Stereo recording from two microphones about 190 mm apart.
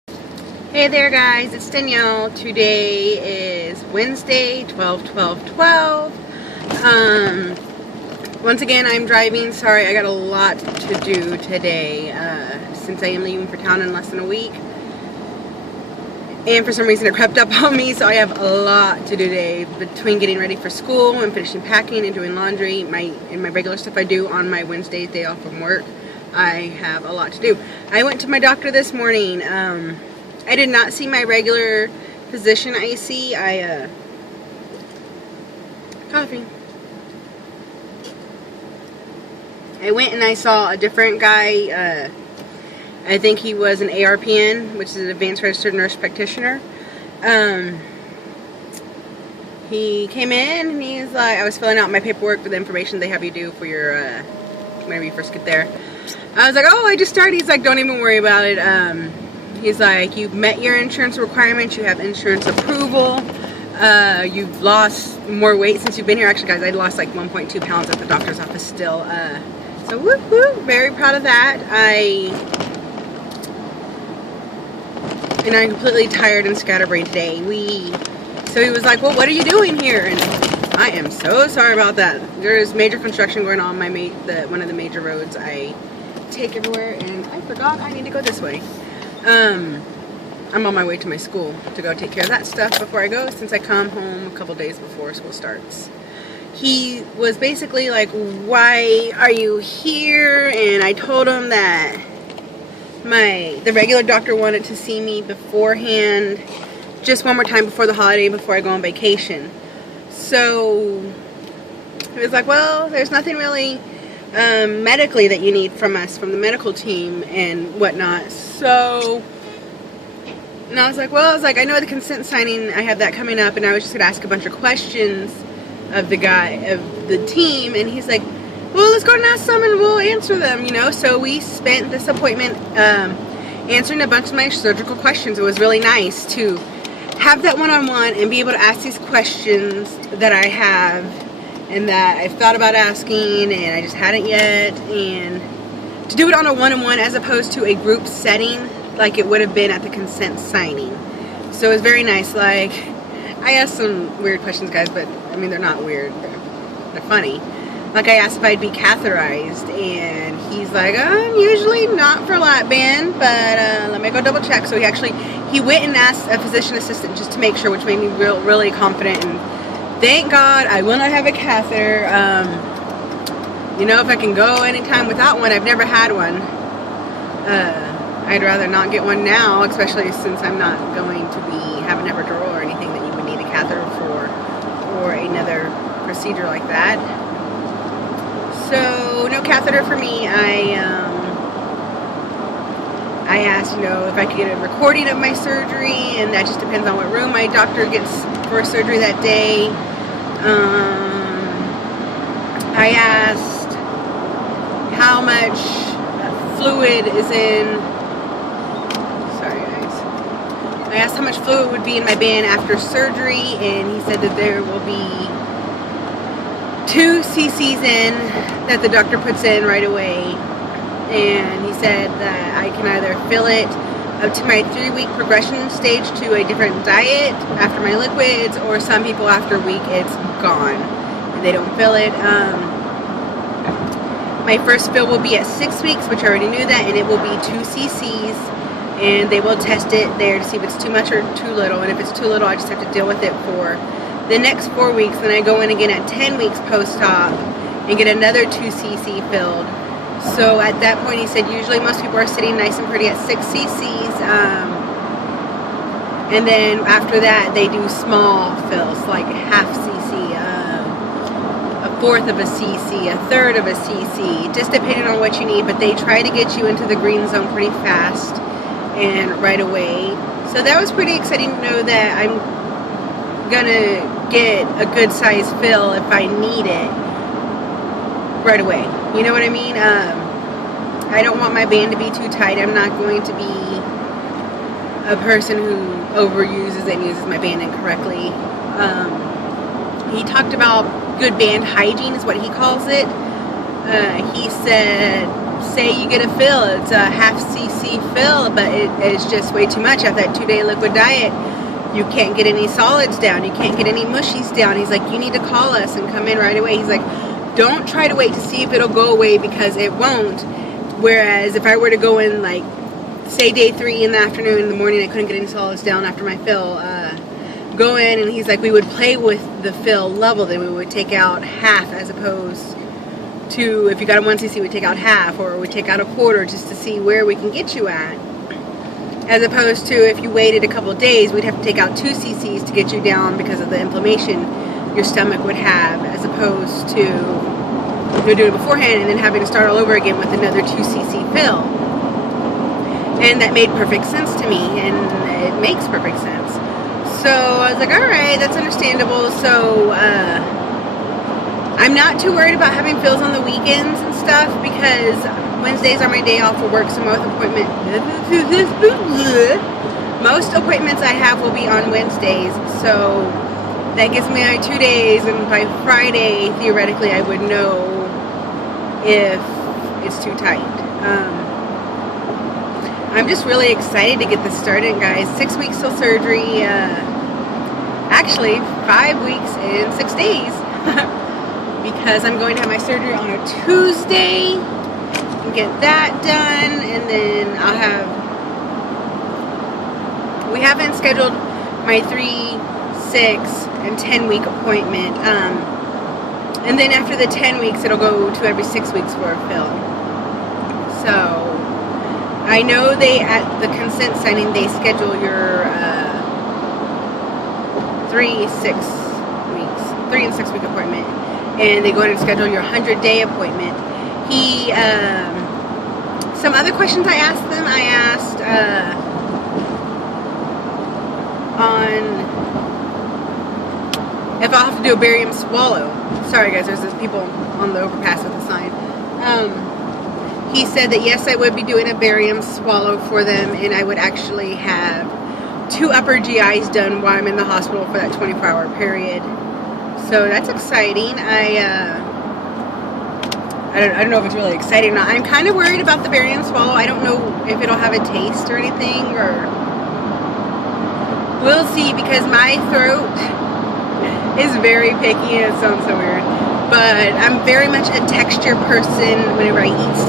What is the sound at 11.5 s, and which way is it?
Speech, 55° left (ahead or behind).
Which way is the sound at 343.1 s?
Centre (ahead or behind).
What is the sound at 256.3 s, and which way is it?
Speech, 5° right (ahead or behind).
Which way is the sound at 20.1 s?
50° left (ahead or behind).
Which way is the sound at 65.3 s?
10° right (ahead or behind).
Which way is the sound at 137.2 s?
50° left (ahead or behind).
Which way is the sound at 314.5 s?
5° right (ahead or behind).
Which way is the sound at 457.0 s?
5° right (ahead or behind).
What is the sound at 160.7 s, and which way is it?
Speech, 5° right (ahead or behind).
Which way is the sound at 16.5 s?
55° left (ahead or behind).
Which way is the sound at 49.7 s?
5° right (ahead or behind).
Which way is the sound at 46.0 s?
10° right (ahead or behind).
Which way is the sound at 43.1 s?
55° left (ahead or behind).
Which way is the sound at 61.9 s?
60° left (ahead or behind).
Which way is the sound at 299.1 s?
5° right (ahead or behind).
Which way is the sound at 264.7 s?
Centre (ahead or behind).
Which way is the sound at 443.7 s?
5° right (ahead or behind).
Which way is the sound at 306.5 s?
5° right (ahead or behind).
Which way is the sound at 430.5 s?
5° right (ahead or behind).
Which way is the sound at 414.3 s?
Centre (ahead or behind).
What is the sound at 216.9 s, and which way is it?
Speech, 5° right (ahead or behind).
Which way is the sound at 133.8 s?
50° left (ahead or behind).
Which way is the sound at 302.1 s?
5° right (ahead or behind).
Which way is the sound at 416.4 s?
45° left (ahead or behind).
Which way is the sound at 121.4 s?
5° right (ahead or behind).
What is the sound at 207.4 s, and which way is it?
Speech, 5° right (ahead or behind).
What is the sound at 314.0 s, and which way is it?
Speech, 45° left (ahead or behind).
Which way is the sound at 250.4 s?
5° right (ahead or behind).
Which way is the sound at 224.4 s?
5° right (ahead or behind).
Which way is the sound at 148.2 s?
5° right (ahead or behind).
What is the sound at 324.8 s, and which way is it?
Speech, 45° left (ahead or behind).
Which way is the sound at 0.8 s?
55° left (ahead or behind).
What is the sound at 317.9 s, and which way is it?
Speech, 5° right (ahead or behind).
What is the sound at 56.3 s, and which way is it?
Speech, 55° left (ahead or behind).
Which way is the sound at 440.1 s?
5° right (ahead or behind).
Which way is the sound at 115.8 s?
55° left (ahead or behind).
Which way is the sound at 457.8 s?
50° left (ahead or behind).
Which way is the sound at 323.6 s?
5° right (ahead or behind).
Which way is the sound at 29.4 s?
50° left (ahead or behind).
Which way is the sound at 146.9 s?
50° left (ahead or behind).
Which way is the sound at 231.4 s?
5° right (ahead or behind).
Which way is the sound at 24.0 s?
10° right (ahead or behind).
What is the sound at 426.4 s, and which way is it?
Speech, 5° right (ahead or behind).